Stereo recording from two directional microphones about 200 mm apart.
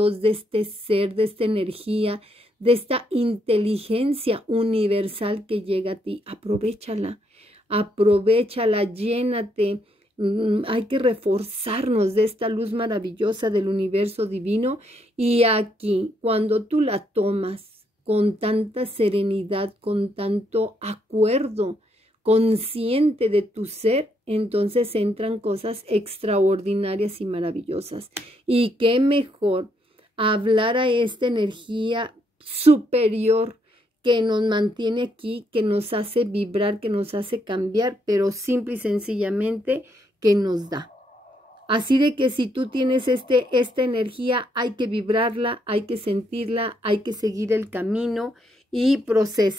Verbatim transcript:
de este ser, de esta energía, de esta inteligencia universal que llega a ti. Aprovéchala, aprovéchala, llénate. Hay que reforzarnos de esta luz maravillosa del universo divino. Y aquí, cuando tú la tomas con tanta serenidad, con tanto acuerdo, consciente de tu ser, entonces entran cosas extraordinarias y maravillosas. Y qué mejor hablar a esta energía superior que nos mantiene aquí, que nos hace vibrar, que nos hace cambiar, pero simple y sencillamente que nos da. Así de que si tú tienes este, esta energía, hay que vibrarla, hay que sentirla, hay que seguir el camino y procesar.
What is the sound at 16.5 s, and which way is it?
Speech, 30° right (ahead or behind).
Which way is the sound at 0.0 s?
30° right (ahead or behind).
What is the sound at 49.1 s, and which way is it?
Speech, 20° right (ahead or behind).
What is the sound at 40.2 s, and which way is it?
A woman's voice, 20° right (ahead or behind).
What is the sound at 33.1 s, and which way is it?
A woman's voice, 30° right (ahead or behind).